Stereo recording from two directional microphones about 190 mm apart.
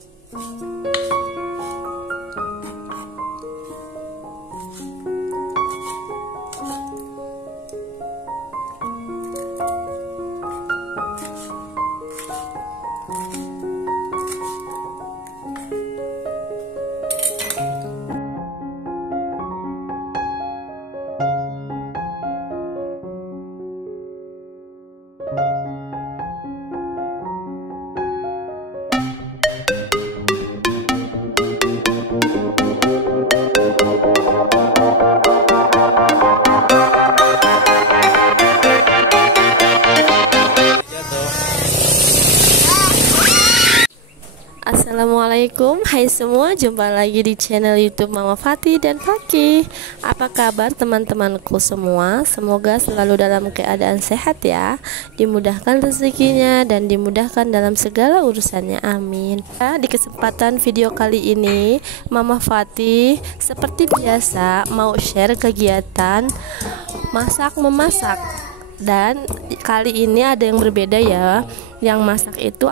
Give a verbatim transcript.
Assalamualaikum, hai semua, jumpa lagi di channel YouTube Mama Fatih dan Fakih. Apa kabar teman-temanku semua? Semoga selalu dalam keadaan sehat ya, dimudahkan rezekinya dan dimudahkan dalam segala urusannya, amin. Di kesempatan video kali ini, Mama Fatih seperti biasa mau share kegiatan masak memasak. Dan kali ini ada yang berbeda ya. Yang masak itu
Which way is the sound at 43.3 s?
Centre (ahead or behind).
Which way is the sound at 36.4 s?
Centre (ahead or behind).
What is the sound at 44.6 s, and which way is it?
A woman's voice, 65° right (ahead or behind).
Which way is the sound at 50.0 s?
65° right (ahead or behind).